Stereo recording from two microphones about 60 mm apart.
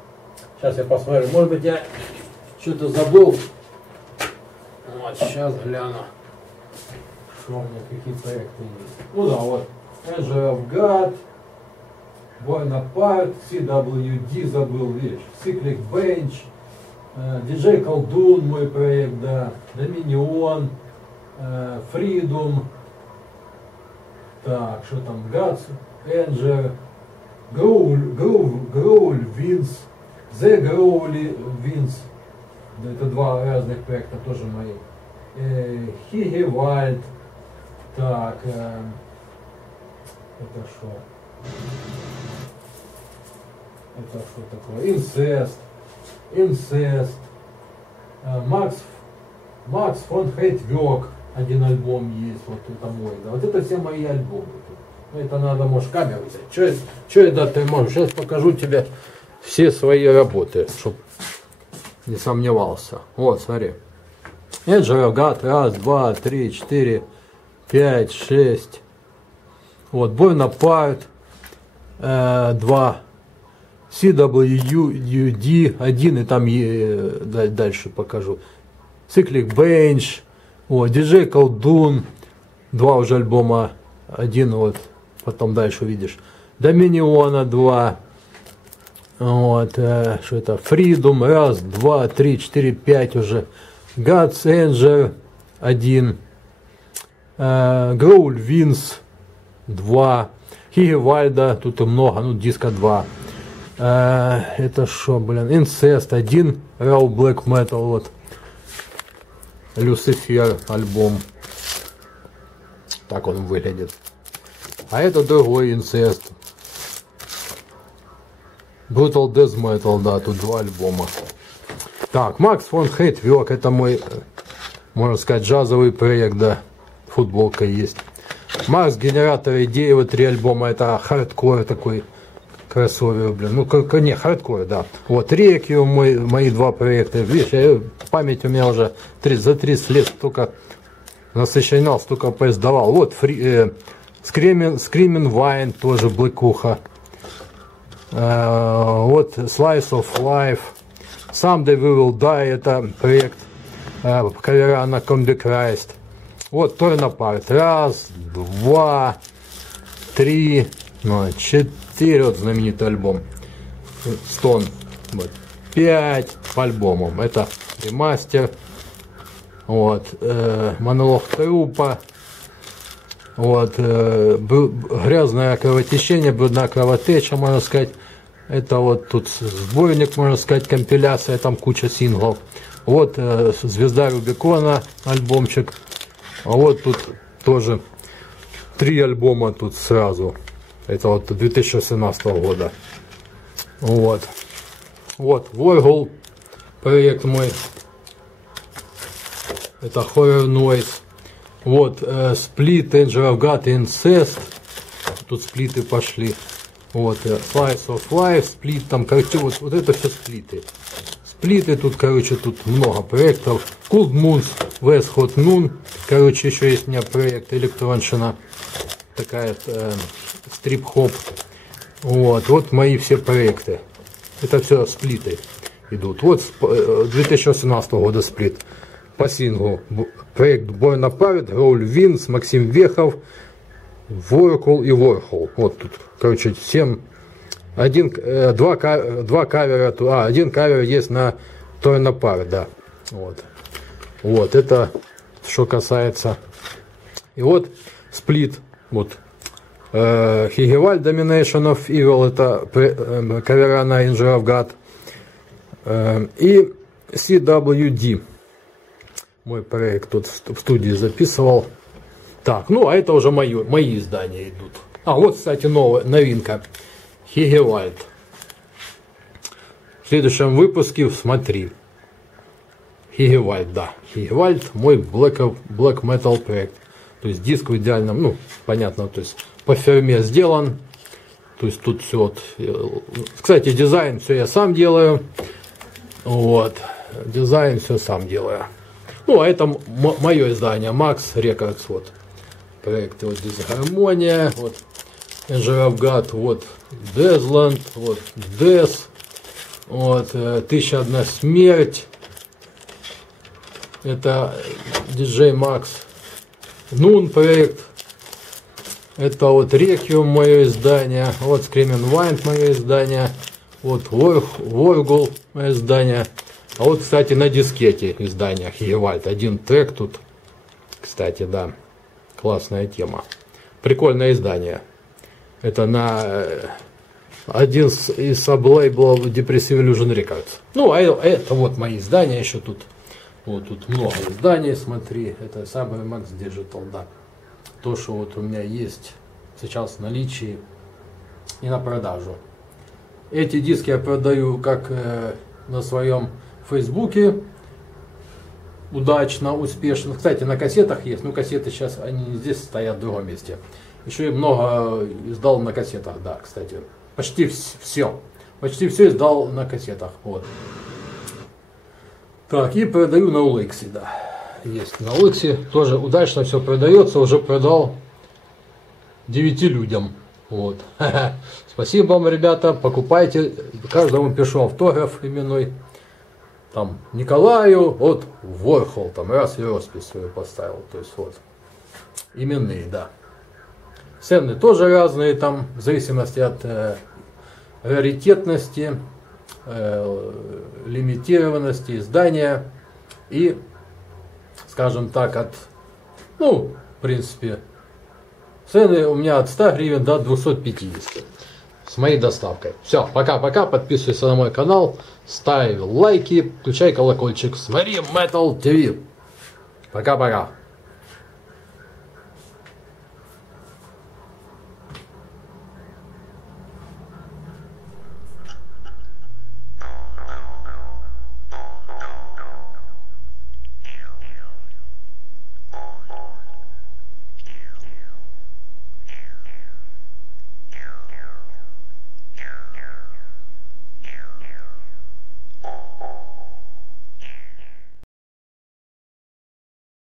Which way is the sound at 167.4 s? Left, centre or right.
Centre.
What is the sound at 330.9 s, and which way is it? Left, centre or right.
A man's voice, centre.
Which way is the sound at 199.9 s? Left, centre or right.
Left.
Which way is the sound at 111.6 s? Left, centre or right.
Centre.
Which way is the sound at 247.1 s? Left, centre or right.
Left.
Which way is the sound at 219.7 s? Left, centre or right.
Centre.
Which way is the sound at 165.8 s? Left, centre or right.
Left.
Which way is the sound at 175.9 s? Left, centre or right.
Left.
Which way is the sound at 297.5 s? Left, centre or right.
Centre.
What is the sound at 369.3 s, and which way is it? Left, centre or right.
A man's voice, right.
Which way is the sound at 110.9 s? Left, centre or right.
Centre.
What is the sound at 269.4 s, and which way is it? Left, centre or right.
Speech, left.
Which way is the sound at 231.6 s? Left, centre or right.
Left.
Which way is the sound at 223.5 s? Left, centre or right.
Left.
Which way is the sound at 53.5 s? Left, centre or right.
Left.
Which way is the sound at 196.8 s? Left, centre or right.
Centre.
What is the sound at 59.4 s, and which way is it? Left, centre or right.
Speech, centre.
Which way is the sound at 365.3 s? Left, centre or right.
Right.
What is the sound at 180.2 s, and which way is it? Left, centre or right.
Speech, left.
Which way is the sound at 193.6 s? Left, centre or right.
Left.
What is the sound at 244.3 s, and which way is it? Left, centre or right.
A man's voice, left.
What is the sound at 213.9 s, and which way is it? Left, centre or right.
Speech, left.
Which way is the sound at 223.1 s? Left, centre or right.
Centre.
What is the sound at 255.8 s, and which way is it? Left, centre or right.
A man's voice, left.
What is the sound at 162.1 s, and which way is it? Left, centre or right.
Speech, left.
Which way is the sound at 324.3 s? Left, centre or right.
Left.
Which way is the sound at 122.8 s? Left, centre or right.
Left.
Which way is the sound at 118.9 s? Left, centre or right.
Left.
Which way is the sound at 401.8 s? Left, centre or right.
Centre.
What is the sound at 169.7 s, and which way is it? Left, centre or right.
Speech, left.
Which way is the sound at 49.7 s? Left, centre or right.
Left.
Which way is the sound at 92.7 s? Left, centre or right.
Centre.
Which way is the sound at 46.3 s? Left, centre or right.
Centre.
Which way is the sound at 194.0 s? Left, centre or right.
Left.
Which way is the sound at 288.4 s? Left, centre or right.
Left.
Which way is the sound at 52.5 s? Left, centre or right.
Centre.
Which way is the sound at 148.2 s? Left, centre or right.
Left.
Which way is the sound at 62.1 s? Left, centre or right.
Centre.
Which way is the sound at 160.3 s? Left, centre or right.
Left.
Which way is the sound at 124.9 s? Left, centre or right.
Left.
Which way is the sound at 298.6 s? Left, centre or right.
Left.